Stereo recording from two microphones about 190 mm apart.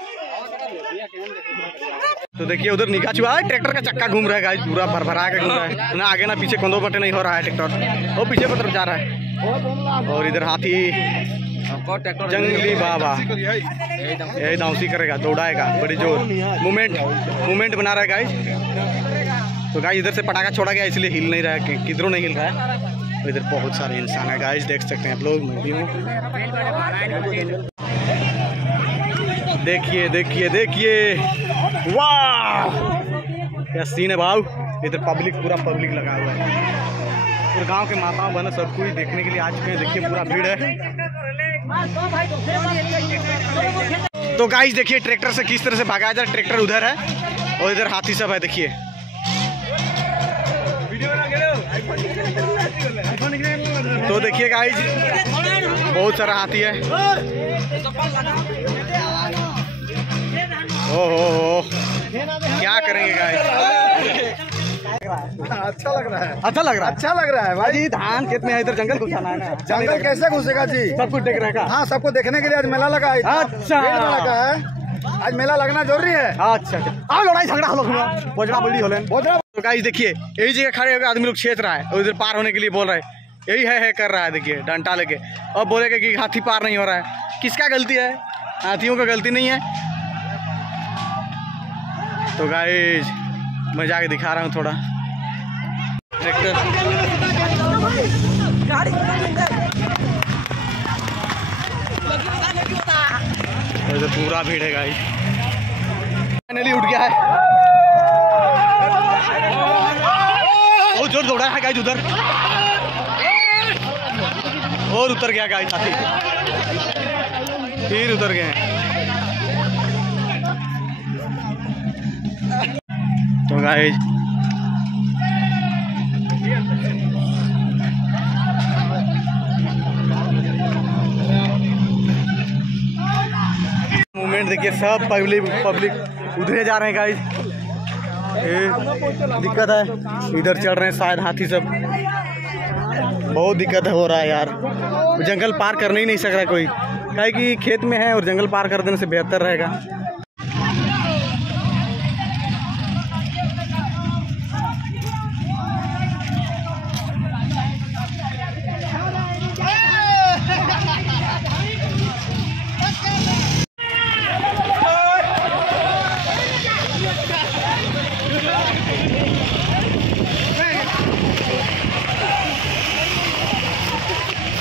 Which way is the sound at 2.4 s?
10° left (ahead or behind).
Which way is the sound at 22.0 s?
5° left (ahead or behind).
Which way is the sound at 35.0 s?
20° right (ahead or behind).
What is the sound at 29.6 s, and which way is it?
Speech, 5° left (ahead or behind).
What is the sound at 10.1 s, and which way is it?
Speech, 5° left (ahead or behind).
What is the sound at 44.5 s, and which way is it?
Speech, 5° left (ahead or behind).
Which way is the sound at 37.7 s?
10° right (ahead or behind).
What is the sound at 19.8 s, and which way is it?
Speech, 5° left (ahead or behind).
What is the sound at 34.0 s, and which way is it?
Speech, 5° left (ahead or behind).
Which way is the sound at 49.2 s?
30° left (ahead or behind).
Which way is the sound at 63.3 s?
60° left (ahead or behind).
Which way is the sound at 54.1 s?
5° left (ahead or behind).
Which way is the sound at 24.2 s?
25° left (ahead or behind).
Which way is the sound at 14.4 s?
5° left (ahead or behind).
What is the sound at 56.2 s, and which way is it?
Music, 5° left (ahead or behind).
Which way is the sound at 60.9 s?
5° right (ahead or behind).